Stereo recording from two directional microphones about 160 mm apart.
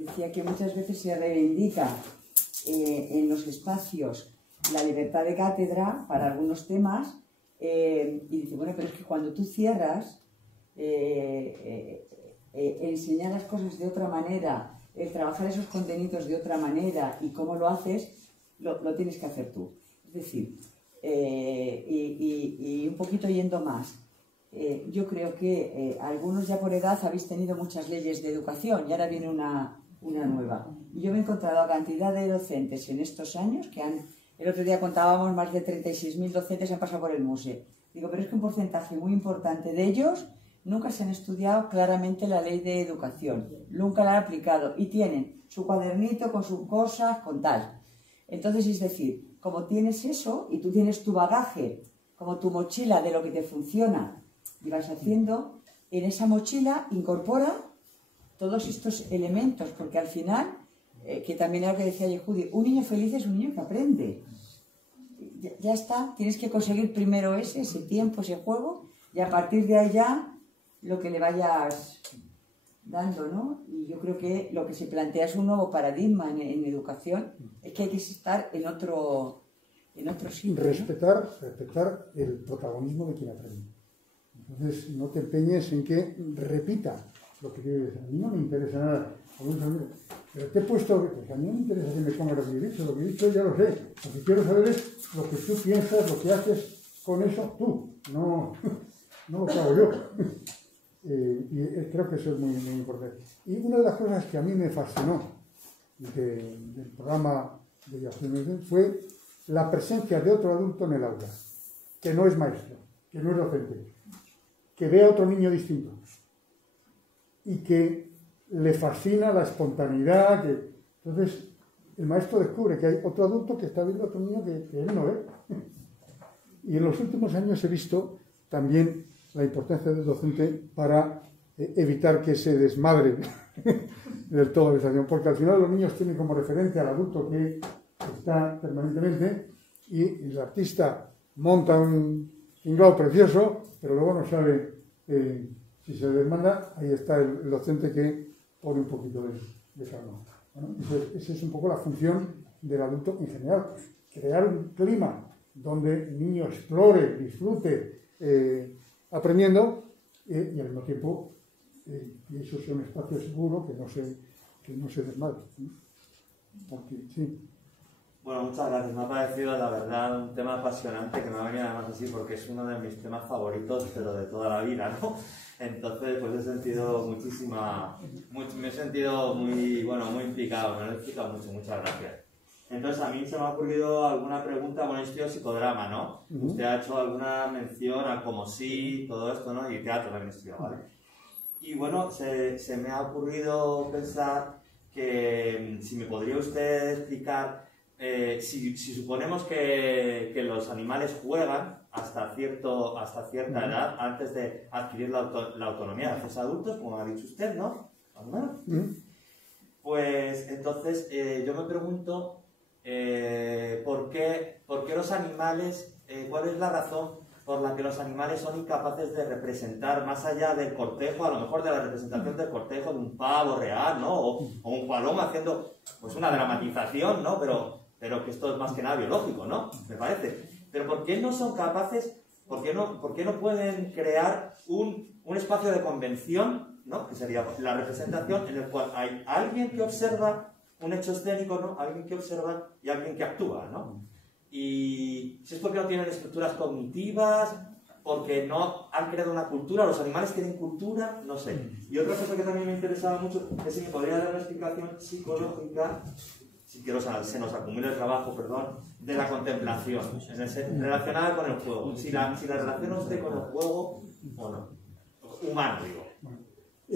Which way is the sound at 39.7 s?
35° right (ahead or behind).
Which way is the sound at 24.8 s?
35° right (ahead or behind).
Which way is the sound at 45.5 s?
35° right (ahead or behind).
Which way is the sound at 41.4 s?
35° right (ahead or behind).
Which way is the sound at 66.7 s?
35° right (ahead or behind).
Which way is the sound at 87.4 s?
45° left (ahead or behind).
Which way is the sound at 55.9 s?
35° right (ahead or behind).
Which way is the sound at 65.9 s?
35° right (ahead or behind).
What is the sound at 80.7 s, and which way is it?
Speech, 50° left (ahead or behind).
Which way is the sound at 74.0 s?
35° right (ahead or behind).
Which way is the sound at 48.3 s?
35° right (ahead or behind).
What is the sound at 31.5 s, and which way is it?
Speech, 35° right (ahead or behind).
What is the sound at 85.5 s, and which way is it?
Speech, 45° left (ahead or behind).